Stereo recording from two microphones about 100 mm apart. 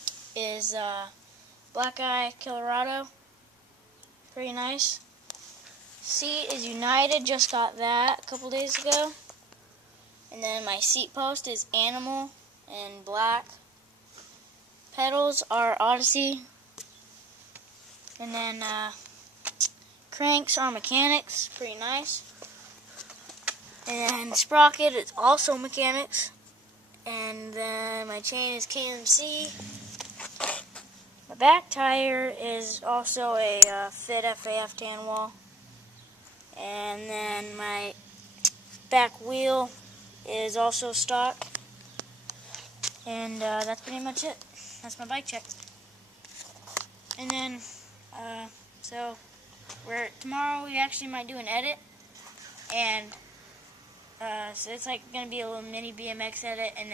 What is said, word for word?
is uh, Black Eye Colorado. Pretty nice. Seat is United, just got that a couple days ago. And then my seat post is Animal in black. Pedals are Odyssey. And then uh, cranks are Mechanics, pretty nice. And sprocket is also Mechanics. And then my chain is K M C. My back tire is also a uh, Fit F A F tan wall. And then my back wheel is also stock. And uh, that's pretty much it. That's my bike check. And then, uh, so we're tomorrow we actually might do an edit. And uh, so it's like gonna be a little mini B M X edit, and then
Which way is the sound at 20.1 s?
30° right (ahead or behind).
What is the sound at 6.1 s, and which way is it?
Speech, 15° right (ahead or behind).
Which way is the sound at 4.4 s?
30° right (ahead or behind).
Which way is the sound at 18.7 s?
45° right (ahead or behind).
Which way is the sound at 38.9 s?
5° right (ahead or behind).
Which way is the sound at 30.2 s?
10° left (ahead or behind).